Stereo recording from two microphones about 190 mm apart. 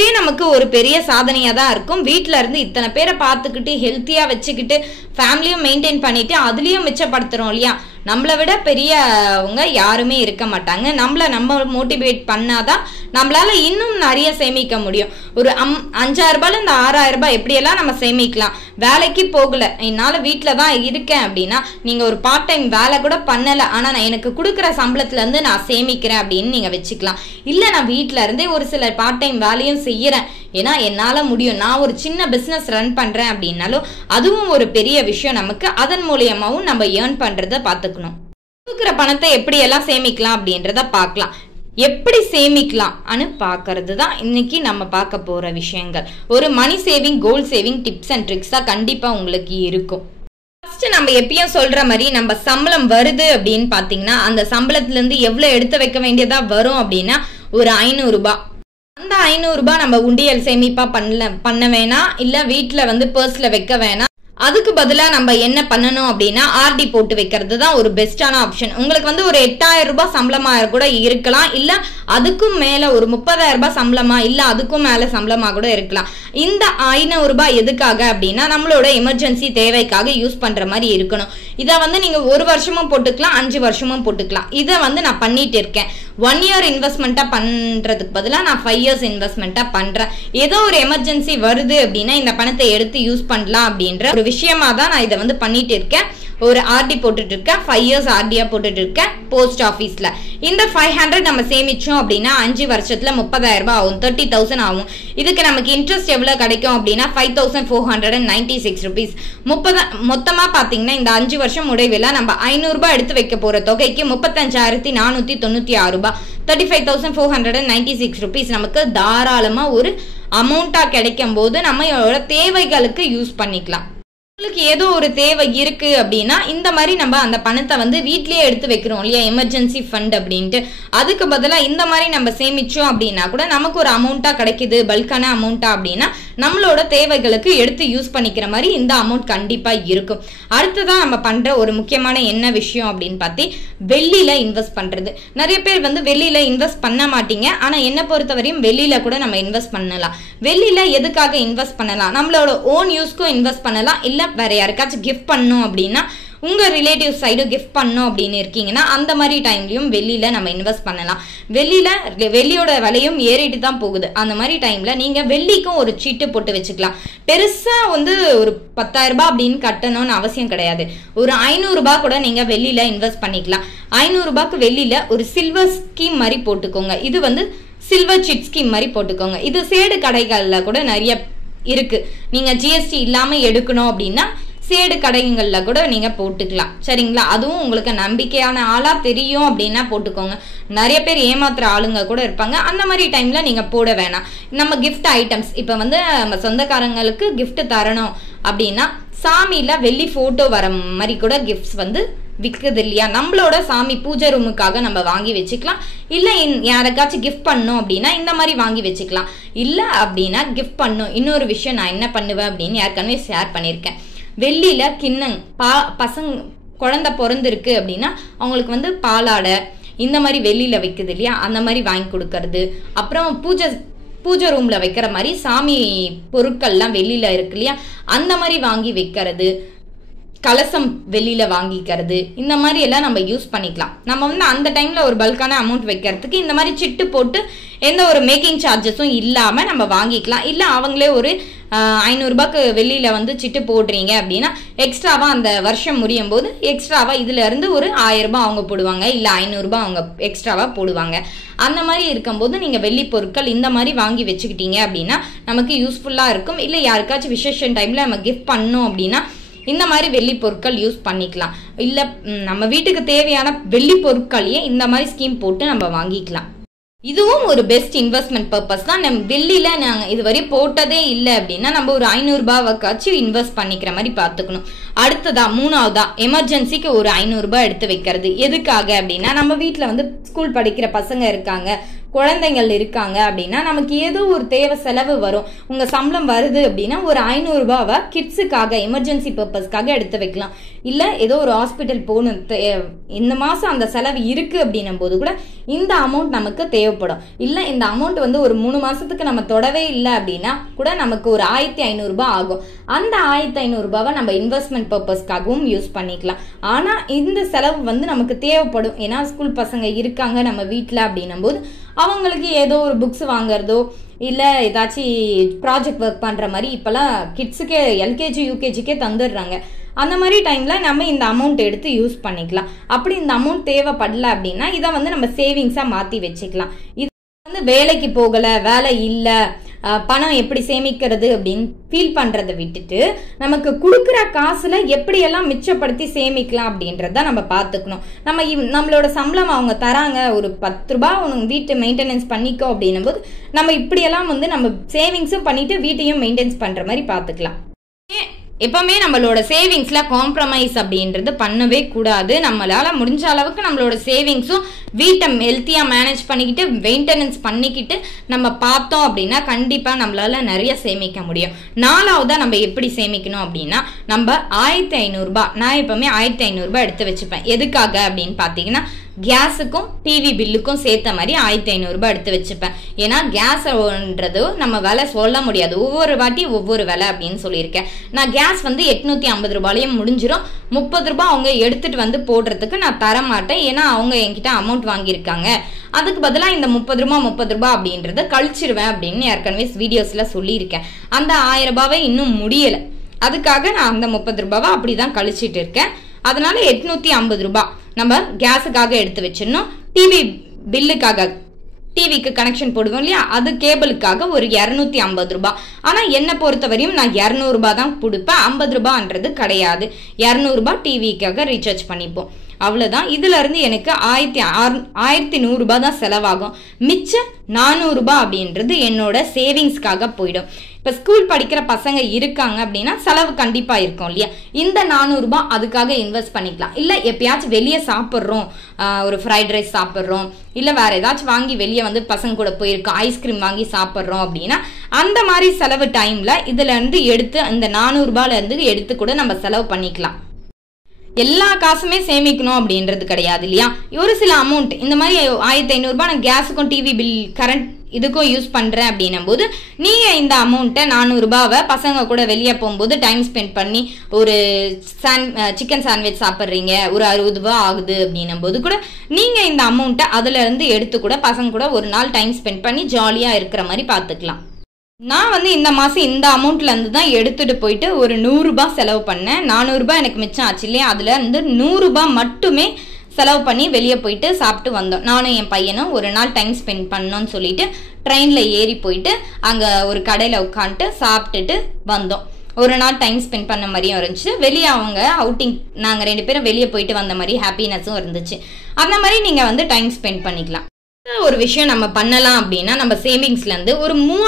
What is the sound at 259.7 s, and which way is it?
A woman's voice, 45° left (ahead or behind).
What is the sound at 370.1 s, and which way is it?
Speech, 45° left (ahead or behind).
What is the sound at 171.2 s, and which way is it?
A woman's voice, 5° right (ahead or behind).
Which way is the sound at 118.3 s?
5° right (ahead or behind).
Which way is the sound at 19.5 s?
5° right (ahead or behind).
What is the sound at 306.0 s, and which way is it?
A woman's voice, 5° left (ahead or behind).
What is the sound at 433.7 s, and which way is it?
A woman's voice, 5° right (ahead or behind).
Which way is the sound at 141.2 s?
5° right (ahead or behind).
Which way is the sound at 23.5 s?
Centre (ahead or behind).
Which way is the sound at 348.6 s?
Centre (ahead or behind).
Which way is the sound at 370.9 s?
Centre (ahead or behind).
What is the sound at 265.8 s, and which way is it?
A woman's voice, centre (ahead or behind).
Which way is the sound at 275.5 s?
5° left (ahead or behind).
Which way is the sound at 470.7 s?
Centre (ahead or behind).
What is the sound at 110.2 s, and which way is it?
A woman's voice, 5° right (ahead or behind).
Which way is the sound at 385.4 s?
5° right (ahead or behind).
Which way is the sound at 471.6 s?
Centre (ahead or behind).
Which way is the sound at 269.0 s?
45° left (ahead or behind).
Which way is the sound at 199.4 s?
45° left (ahead or behind).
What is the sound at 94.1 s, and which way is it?
A woman's voice, 5° right (ahead or behind).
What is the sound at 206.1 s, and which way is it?
A woman's voice, 45° left (ahead or behind).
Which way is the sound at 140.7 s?
5° right (ahead or behind).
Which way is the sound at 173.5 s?
Centre (ahead or behind).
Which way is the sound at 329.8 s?
5° left (ahead or behind).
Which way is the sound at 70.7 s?
5° right (ahead or behind).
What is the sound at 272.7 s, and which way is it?
A woman's voice, centre (ahead or behind).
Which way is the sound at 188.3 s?
Centre (ahead or behind).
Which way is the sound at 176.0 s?
Centre (ahead or behind).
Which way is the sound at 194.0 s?
5° right (ahead or behind).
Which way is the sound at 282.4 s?
5° right (ahead or behind).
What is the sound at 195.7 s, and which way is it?
A woman's voice, 45° left (ahead or behind).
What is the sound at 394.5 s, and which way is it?
A woman's voice, centre (ahead or behind).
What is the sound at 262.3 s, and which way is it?
A woman's voice, 45° left (ahead or behind).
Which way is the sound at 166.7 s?
40° left (ahead or behind).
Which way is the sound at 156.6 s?
45° left (ahead or behind).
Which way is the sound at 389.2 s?
45° left (ahead or behind).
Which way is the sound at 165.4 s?
5° right (ahead or behind).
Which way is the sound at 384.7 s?
50° left (ahead or behind).